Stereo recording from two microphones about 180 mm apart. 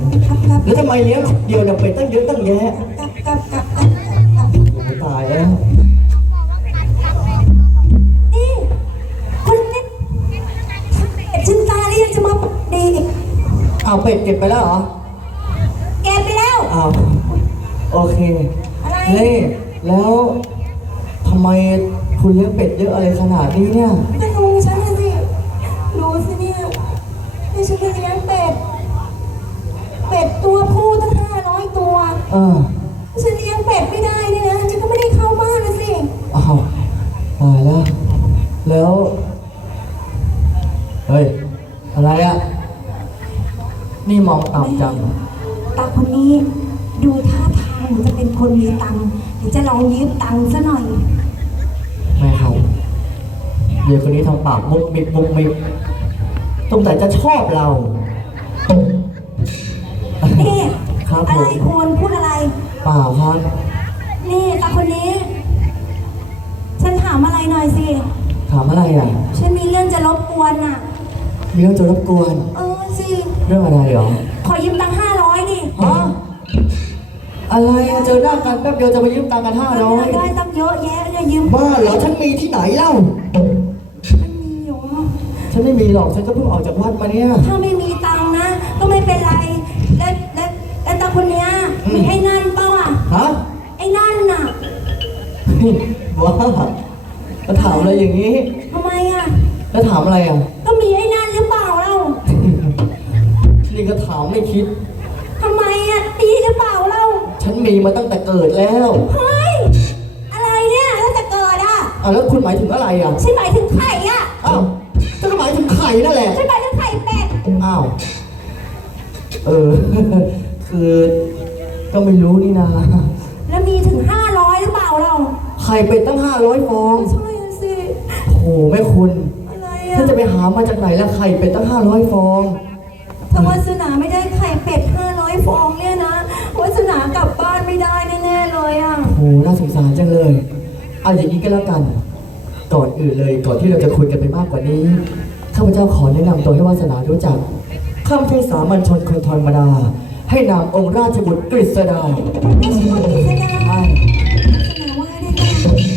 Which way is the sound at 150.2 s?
35° left (ahead or behind).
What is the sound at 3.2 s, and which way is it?
Music, 35° left (ahead or behind).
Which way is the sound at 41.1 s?
35° left (ahead or behind).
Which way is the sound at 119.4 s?
35° left (ahead or behind).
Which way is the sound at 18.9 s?
35° left (ahead or behind).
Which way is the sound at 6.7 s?
50° right (ahead or behind).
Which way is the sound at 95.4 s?
35° left (ahead or behind).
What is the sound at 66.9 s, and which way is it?
Music, 35° left (ahead or behind).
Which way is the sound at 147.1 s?
35° left (ahead or behind).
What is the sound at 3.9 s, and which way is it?
Music, 55° right (ahead or behind).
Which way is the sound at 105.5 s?
35° left (ahead or behind).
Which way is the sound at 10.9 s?
35° left (ahead or behind).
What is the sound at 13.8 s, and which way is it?
A woman's voice, 35° left (ahead or behind).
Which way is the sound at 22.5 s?
35° left (ahead or behind).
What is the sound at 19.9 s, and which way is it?
A woman's voice, 35° left (ahead or behind).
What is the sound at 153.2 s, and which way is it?
Music, 35° left (ahead or behind).